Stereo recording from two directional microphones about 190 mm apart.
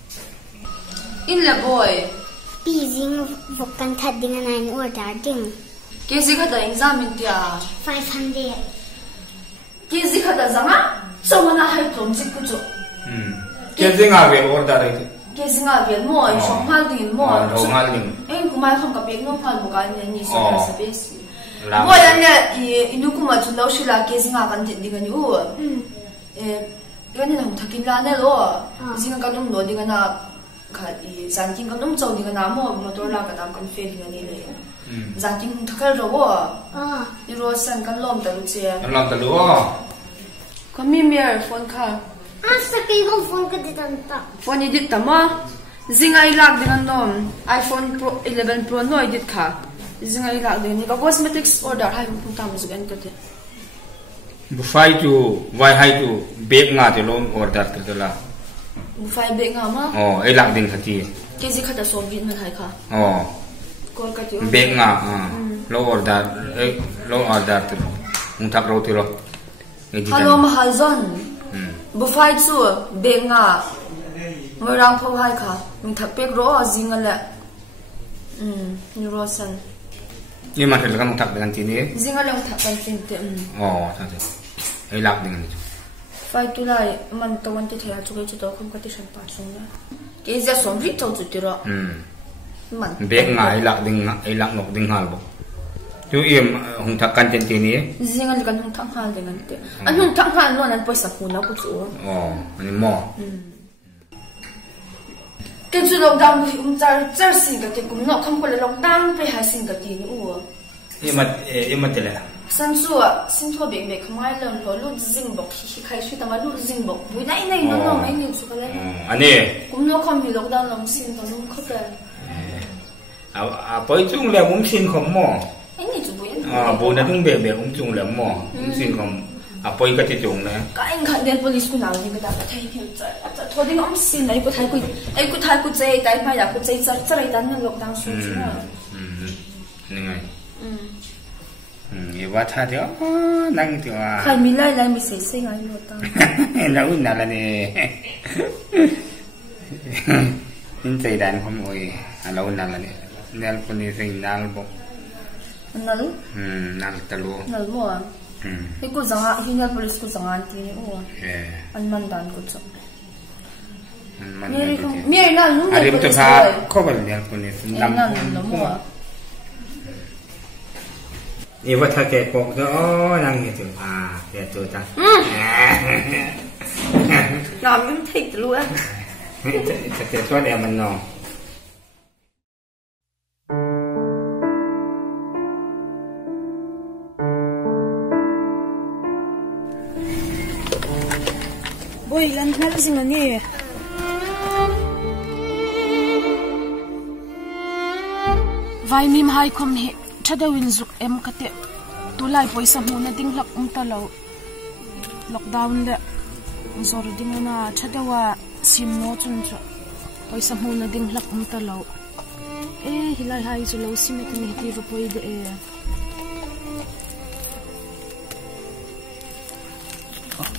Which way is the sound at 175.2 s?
Centre (ahead or behind).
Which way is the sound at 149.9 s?
Centre (ahead or behind).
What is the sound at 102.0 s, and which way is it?
A woman's voice, 5° right (ahead or behind).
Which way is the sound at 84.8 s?
10° left (ahead or behind).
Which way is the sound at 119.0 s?
5° right (ahead or behind).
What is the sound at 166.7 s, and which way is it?
Speech, 5° right (ahead or behind).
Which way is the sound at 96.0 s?
5° right (ahead or behind).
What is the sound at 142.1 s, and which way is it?
A woman's voice, centre (ahead or behind).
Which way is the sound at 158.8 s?
15° left (ahead or behind).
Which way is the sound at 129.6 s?
5° right (ahead or behind).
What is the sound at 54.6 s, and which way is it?
A woman's voice, 10° right (ahead or behind).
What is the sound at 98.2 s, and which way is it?
A woman's voice, 10° left (ahead or behind).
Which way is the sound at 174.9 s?
15° left (ahead or behind).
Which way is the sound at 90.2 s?
10° left (ahead or behind).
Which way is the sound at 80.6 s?
10° right (ahead or behind).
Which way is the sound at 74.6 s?
10° left (ahead or behind).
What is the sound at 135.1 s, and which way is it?
A woman's voice, 5° left (ahead or behind).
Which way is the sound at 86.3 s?
30° left (ahead or behind).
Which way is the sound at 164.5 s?
15° left (ahead or behind).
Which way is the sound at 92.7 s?
15° left (ahead or behind).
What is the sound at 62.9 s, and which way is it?
A woman's voice, 10° right (ahead or behind).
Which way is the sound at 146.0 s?
Centre (ahead or behind).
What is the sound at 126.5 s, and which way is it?
A woman's voice, centre (ahead or behind).